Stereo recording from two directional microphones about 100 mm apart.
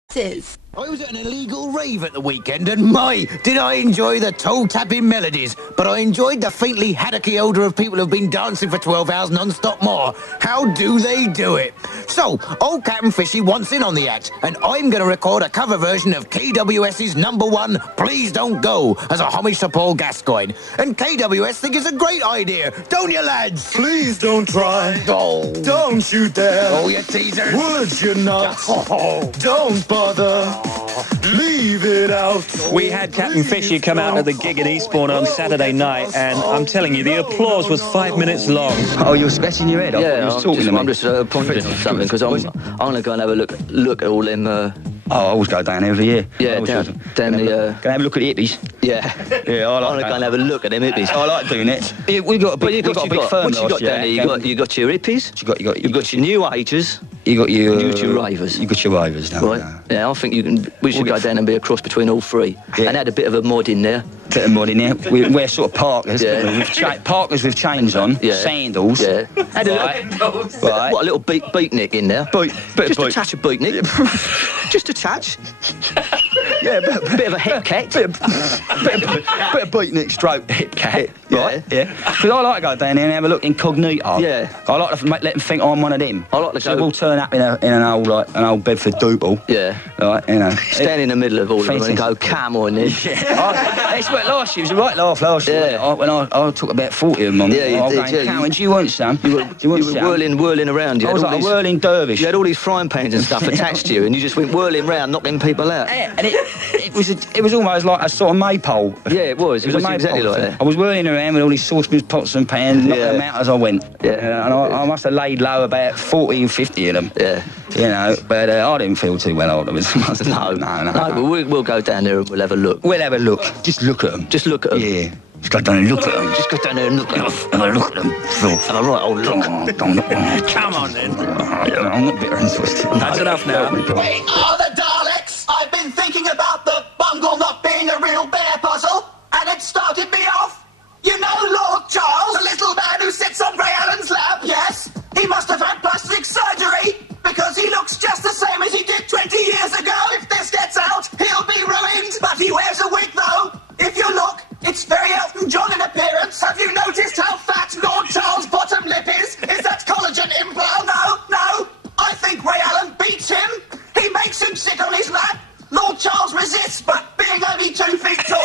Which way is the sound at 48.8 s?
30° right (ahead or behind).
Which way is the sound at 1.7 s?
35° right (ahead or behind).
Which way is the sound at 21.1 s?
30° right (ahead or behind).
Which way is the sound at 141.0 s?
40° right (ahead or behind).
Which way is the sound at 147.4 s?
35° right (ahead or behind).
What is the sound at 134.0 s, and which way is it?
Music, 80° right.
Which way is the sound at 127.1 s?
20° right (ahead or behind).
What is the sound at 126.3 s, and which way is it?
Speech, 30° right (ahead or behind).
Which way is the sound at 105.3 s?
30° right (ahead or behind).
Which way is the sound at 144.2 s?
45° right (ahead or behind).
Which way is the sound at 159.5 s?
35° right (ahead or behind).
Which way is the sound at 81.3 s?
30° right (ahead or behind).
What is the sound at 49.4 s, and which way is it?
A man's voice, 20° right (ahead or behind).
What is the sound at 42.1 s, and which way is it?
A man's voice, 25° right (ahead or behind).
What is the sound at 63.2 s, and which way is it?
Speech, 25° right (ahead or behind).